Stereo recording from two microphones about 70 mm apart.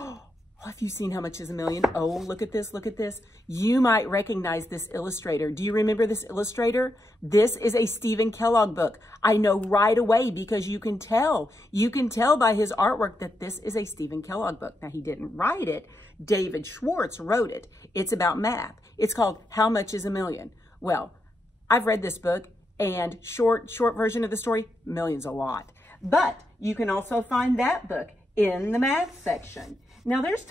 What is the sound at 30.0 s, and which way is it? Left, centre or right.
Speech, left.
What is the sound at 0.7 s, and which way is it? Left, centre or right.
A woman's voice, left.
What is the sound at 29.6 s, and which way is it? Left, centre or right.
A woman's voice, centre.